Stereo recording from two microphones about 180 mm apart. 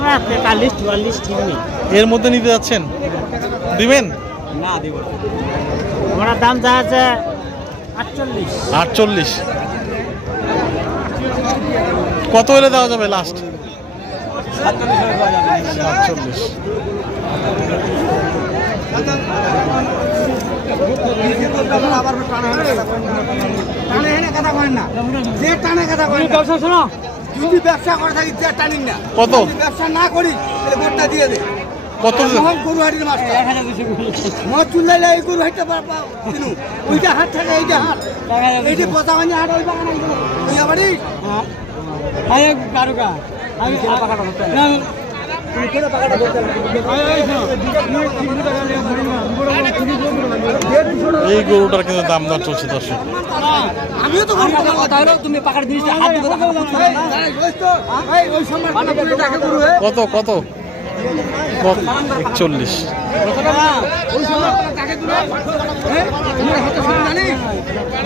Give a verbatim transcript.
তেতাল্লিশ চুয়াল্লিশ ঠিক নেই, এর মধ্যে নিতে যাচ্ছেন, দিবেন না? দিব। ওনার দাম যা আছে আটচল্লিশ। আটচল্লিশ কত হলে দেওয়া যাবে লাস্ট? সাতচল্লিশ। কত ব্যবসা না করি দিয়ে দে কত গরু হাটের মাছটা মদ চুলাইলে এই গরু হাটটা কিনু, ওইটা হাট থাকে এইটা হাট, এইটা পচা মানে হাট, ওই বাগান ওই আবারই আয় কারুকা আমি পাকাটা করতে না তুমি কোন পাকাটা করতে এই গরুটার কিন্তু দাম দর চলছে দর্শক। আমিও তো কথা হলো তুমি পাকার জিনিসটা হাত দিয়ে কত কত একচল্লিশ।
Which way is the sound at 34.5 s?
20° left (ahead or behind).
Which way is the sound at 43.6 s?
35° left (ahead or behind).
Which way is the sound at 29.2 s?
5° left (ahead or behind).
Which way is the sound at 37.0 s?
20° left (ahead or behind).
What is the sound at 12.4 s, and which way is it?
Speech, centre (ahead or behind).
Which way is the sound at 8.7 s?
Centre (ahead or behind).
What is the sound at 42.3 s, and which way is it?
Speech, 45° left (ahead or behind).